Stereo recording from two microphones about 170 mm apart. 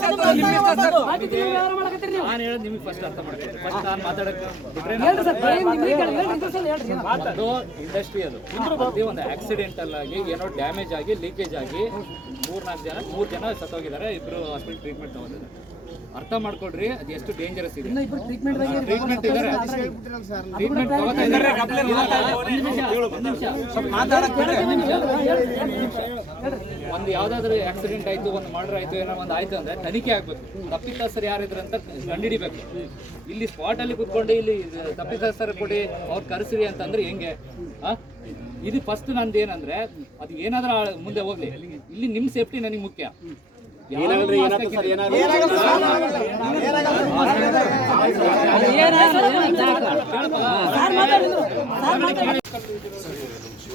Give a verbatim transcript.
ನಾನು ಹೇಳೋದು ನಿಮಗೆ ಫಸ್ಟ್ ಅರ್ಥ ಮಾಡ್ತೀನಿ. ಫಸ್ಟ್ ನಾನು ಮಾತಾಡಕ್ಕೆ ಅದು ಇಂಡಸ್ಟ್ರಿ, ಅದು ಒಂದು ಆಕ್ಸಿಡೆಂಟಲ್ ಆಗಿ ಏನೋ ಡ್ಯಾಮೇಜ್ ಆಗಿ ಲೀಕೇಜ್ ಆಗಿ ಮೂರ್ನಾಲ್ಕು ಜನ ಮೂರು ಜನ ಸತ್ತೋಗಿದ್ದಾರೆ, ಇಬ್ಬರು ಹಾಸ್ಪಿಟಲ್ ಟ್ರೀಟ್ಮೆಂಟ್ ತಗೊಂಡಿದ್ದಾರೆ. ಅರ್ಥ ಮಾಡ್ಕೊಡ್ರಿ, ಅದು ಎಷ್ಟು ಡೇಂಜರಸ್ ಇದೆ. ಟ್ರೀಟ್ಮೆಂಟ್ ಇದ್ದಾರೆ, ಟ್ರೀಟ್ಮೆಂಟ್ ತಗೋತಾ ಇದ್ದಾರೆ. ಒಂದು ಯಾವ್ದಾದ್ರು ಆಕ್ಸಿಡೆಂಟ್ ಆಯ್ತು, ಒಂದು ಮರ್ಡರ್ ಆಯ್ತು, ಏನೋ ಒಂದು ಆಯ್ತು ಅಂದ್ರೆ ತನಿಖೆ ಆಗ್ಬೇಕು. ತಪ್ಪಿತಸ್ಥರು ಯಾರಿದ್ರು ಅಂತ ಕಂಡುಹಿಡಿಬೇಕು. ಇಲ್ಲಿ ಸ್ಪಾಟ್ ಅಲ್ಲಿ ಕುತ್ಕೊಂಡು ಇಲ್ಲಿ ತಪ್ಪಿತಸ್ಥರು ಕೊಡಿ ಅವ್ರು ಕರೆಸ್ರಿ ಅಂತಂದ್ರೆ ಹೆಂಗೆ? ಆ ಇದು ಫಸ್ಟ್ ನಂದು ಏನಂದ್ರೆ, ಅದು ಏನಾದ್ರೂ ಮುಂದೆ ಹೋಗ್ಲಿ, ಇಲ್ಲಿ ನಿಮ್ ಸೇಫ್ಟಿ ನನಗೆ ಮುಖ್ಯ.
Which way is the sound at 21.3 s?
5° left (ahead or behind).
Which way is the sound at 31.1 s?
15° right (ahead or behind).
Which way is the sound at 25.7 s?
45° left (ahead or behind).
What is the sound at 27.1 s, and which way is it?
A man's voice, 10° right (ahead or behind).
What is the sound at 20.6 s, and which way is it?
A man's voice, 15° right (ahead or behind).